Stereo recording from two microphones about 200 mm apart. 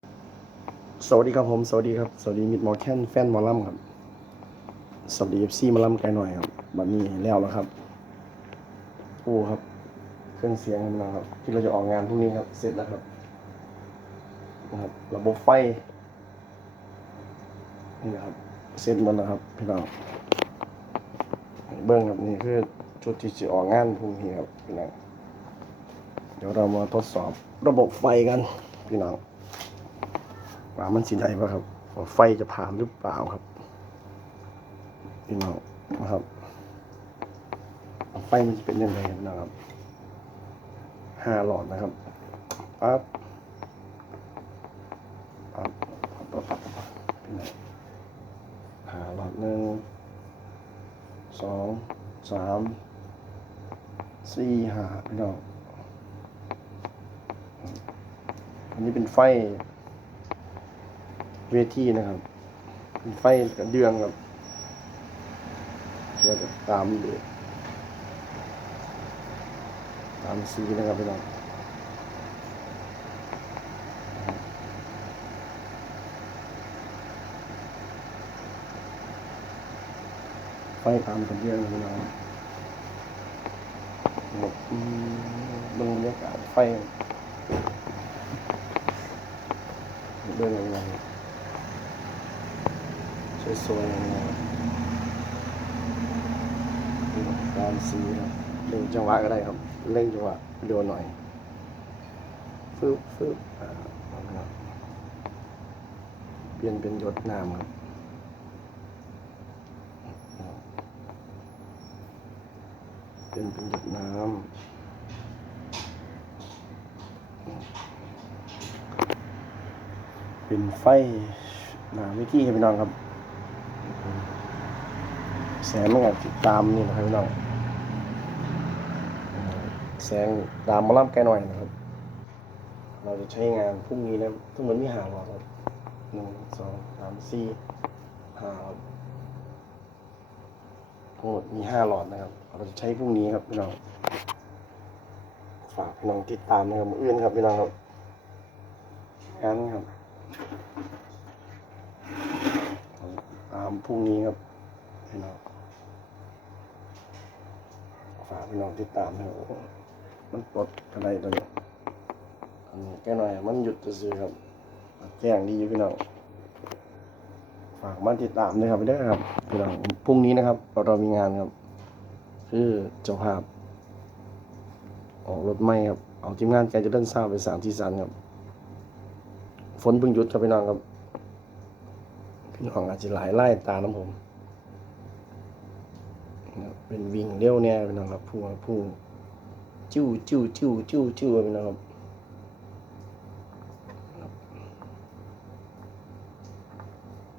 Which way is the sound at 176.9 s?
10° left (ahead or behind).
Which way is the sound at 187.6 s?
25° right (ahead or behind).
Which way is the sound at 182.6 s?
10° right (ahead or behind).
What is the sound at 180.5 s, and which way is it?
Speech, 10° right (ahead or behind).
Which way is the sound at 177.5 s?
10° right (ahead or behind).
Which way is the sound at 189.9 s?
10° left (ahead or behind).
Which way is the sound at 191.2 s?
15° right (ahead or behind).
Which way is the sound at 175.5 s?
15° right (ahead or behind).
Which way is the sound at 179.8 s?
Centre (ahead or behind).